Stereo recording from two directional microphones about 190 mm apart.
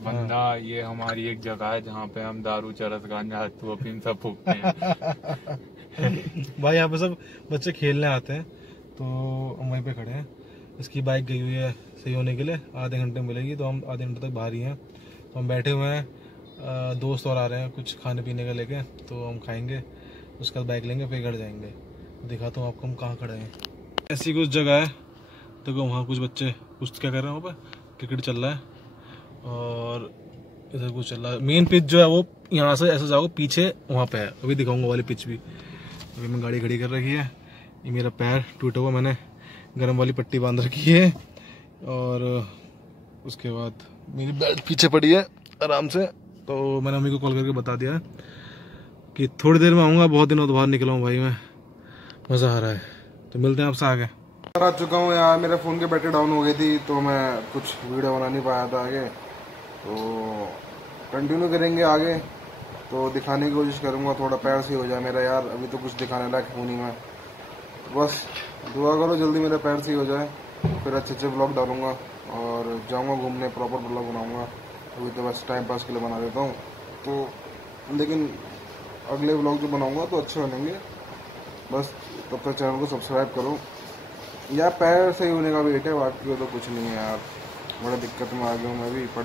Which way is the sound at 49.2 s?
20° right (ahead or behind).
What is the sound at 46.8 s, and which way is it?
Speech, 20° right (ahead or behind).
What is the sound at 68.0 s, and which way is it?
Speech, 10° right (ahead or behind).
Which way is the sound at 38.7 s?
Centre (ahead or behind).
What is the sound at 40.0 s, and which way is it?
Speech, 15° right (ahead or behind).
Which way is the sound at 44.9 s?
10° right (ahead or behind).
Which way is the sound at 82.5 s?
10° right (ahead or behind).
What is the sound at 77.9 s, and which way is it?
Speech, 15° right (ahead or behind).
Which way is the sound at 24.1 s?
Centre (ahead or behind).